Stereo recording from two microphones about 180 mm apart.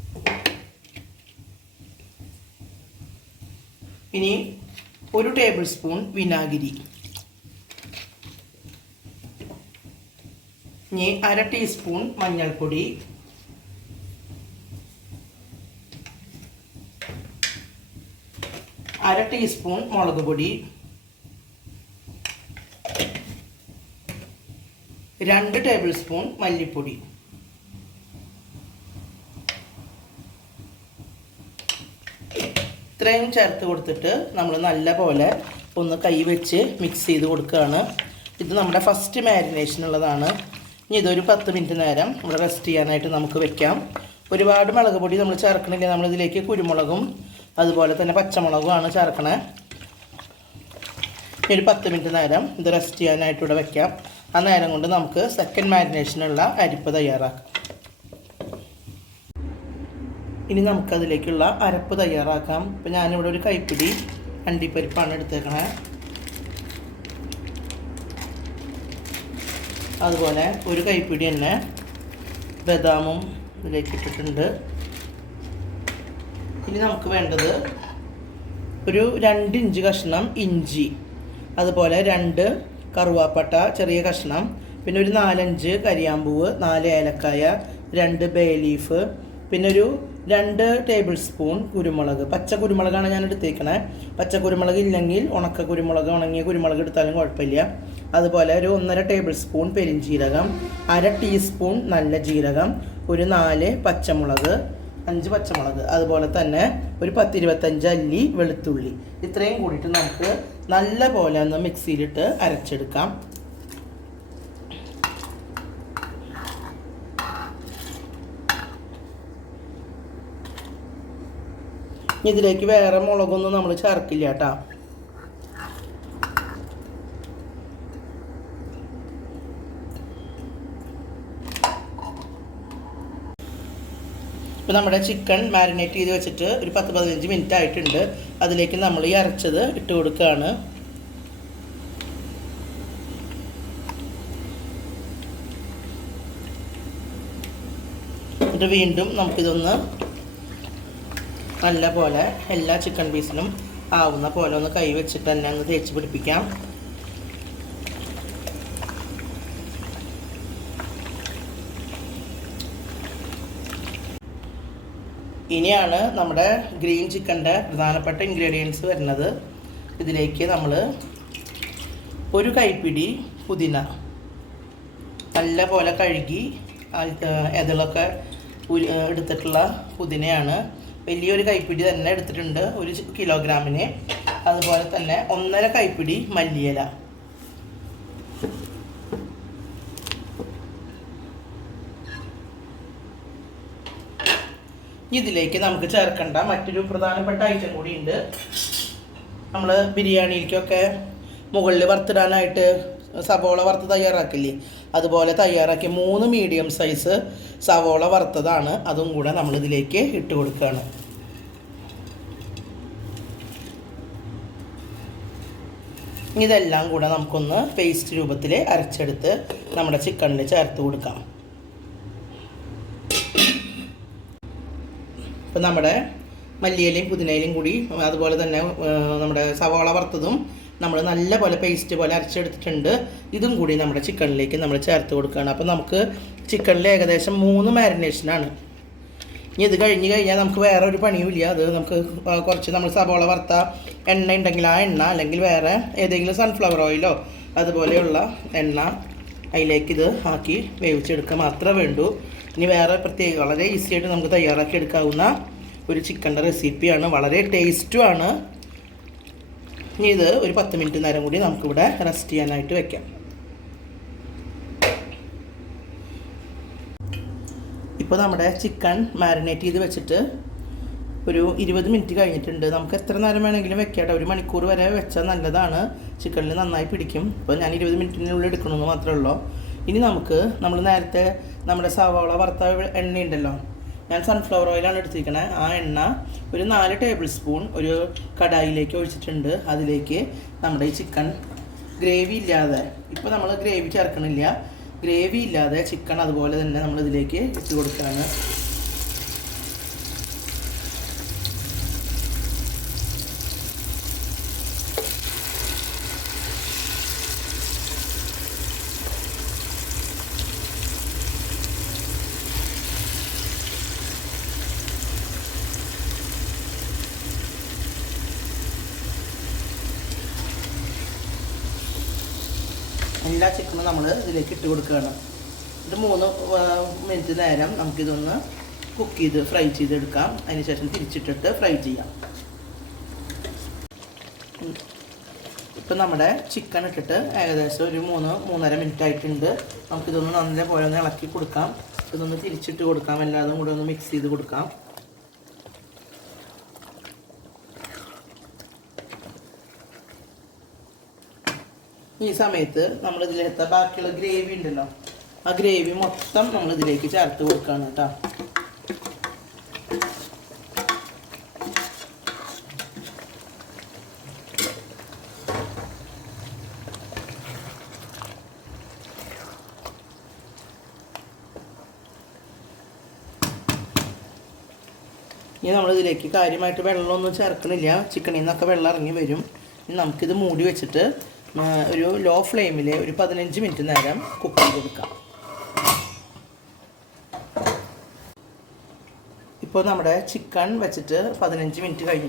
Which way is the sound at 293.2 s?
60° left (ahead or behind).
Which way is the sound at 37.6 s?
35° left (ahead or behind).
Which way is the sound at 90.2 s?
35° left (ahead or behind).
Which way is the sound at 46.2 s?
50° left (ahead or behind).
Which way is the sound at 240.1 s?
50° left (ahead or behind).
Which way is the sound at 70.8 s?
50° left (ahead or behind).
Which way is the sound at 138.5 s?
50° left (ahead or behind).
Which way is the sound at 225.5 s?
50° left (ahead or behind).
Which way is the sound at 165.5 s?
40° left (ahead or behind).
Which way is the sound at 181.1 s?
55° left (ahead or behind).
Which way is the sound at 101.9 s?
40° left (ahead or behind).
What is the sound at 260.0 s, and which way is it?
Speech, 50° left (ahead or behind).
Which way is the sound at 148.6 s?
50° left (ahead or behind).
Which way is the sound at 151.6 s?
45° left (ahead or behind).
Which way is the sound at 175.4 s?
50° left (ahead or behind).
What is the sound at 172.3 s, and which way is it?
A woman's voice, 50° left (ahead or behind).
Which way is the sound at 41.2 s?
40° left (ahead or behind).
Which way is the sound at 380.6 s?
55° left (ahead or behind).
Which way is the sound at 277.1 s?
50° left (ahead or behind).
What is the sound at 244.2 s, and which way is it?
Speech, 45° left (ahead or behind).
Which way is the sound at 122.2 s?
30° left (ahead or behind).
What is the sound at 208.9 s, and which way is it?
A man's voice, 45° left (ahead or behind).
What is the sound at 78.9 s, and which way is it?
Speech, 40° left (ahead or behind).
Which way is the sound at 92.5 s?
35° left (ahead or behind).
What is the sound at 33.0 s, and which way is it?
Speech, 60° left (ahead or behind).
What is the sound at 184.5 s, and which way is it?
Stir, 60° left (ahead or behind).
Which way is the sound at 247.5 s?
55° left (ahead or behind).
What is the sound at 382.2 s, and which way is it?
Speech, 50° left (ahead or behind).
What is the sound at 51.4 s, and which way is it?
A woman's voice, 50° left (ahead or behind).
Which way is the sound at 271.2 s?
45° left (ahead or behind).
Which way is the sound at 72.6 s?
45° left (ahead or behind).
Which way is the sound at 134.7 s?
45° left (ahead or behind).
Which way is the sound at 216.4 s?
50° left (ahead or behind).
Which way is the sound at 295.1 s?
55° left (ahead or behind).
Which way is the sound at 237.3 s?
40° left (ahead or behind).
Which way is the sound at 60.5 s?
40° left (ahead or behind).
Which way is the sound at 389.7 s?
40° left (ahead or behind).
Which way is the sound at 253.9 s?
45° left (ahead or behind).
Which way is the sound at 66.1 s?
90° left.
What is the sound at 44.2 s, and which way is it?
Speech, 45° left (ahead or behind).